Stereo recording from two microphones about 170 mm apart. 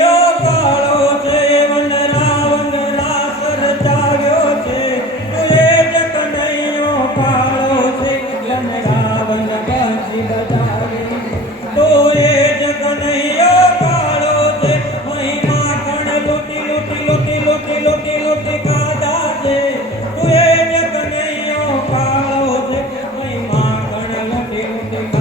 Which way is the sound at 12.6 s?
35° left (ahead or behind).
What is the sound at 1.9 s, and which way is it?
Music, 35° left (ahead or behind).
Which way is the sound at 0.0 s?
35° left (ahead or behind).